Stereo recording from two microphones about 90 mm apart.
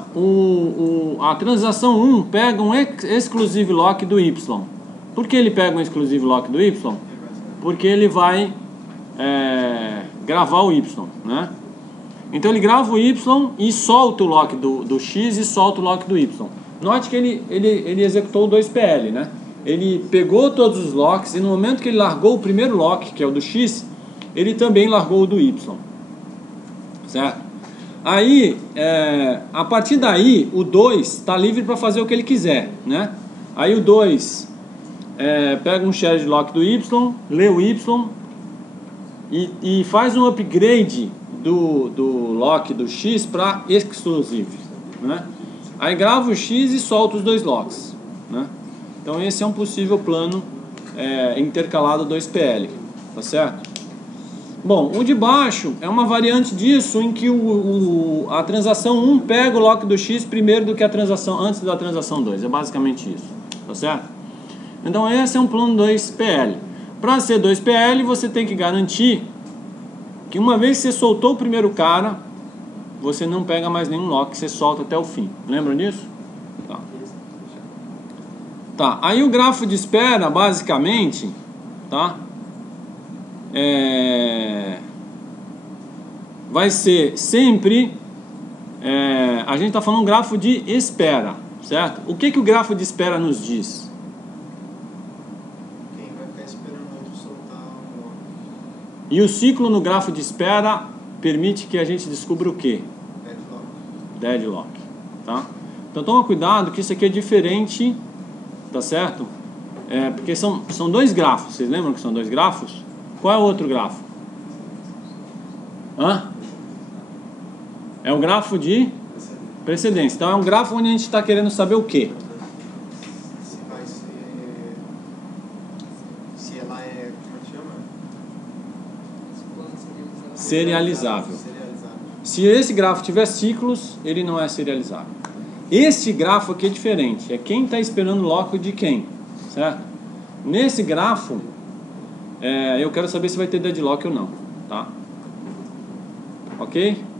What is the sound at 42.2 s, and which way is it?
Speech, 10° left (ahead or behind).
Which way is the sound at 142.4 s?
5° left (ahead or behind).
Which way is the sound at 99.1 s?
10° left (ahead or behind).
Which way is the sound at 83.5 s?
10° left (ahead or behind).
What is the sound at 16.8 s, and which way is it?
Speech, 10° left (ahead or behind).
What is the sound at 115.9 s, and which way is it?
Speech, 10° left (ahead or behind).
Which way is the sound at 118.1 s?
15° left (ahead or behind).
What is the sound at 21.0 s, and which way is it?
A man's voice, 5° left (ahead or behind).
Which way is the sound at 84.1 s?
10° left (ahead or behind).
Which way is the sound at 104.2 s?
10° left (ahead or behind).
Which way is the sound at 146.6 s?
5° left (ahead or behind).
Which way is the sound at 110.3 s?
5° left (ahead or behind).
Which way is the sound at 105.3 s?
15° left (ahead or behind).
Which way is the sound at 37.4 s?
25° left (ahead or behind).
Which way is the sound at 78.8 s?
10° left (ahead or behind).